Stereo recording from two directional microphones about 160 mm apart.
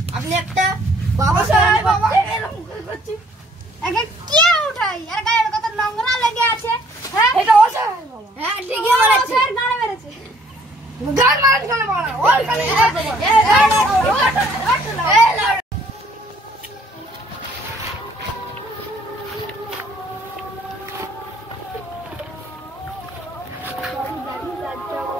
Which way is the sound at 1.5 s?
Centre (ahead or behind).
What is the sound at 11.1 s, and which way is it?
A child's voice, 20° right (ahead or behind).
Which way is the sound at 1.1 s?
20° right (ahead or behind).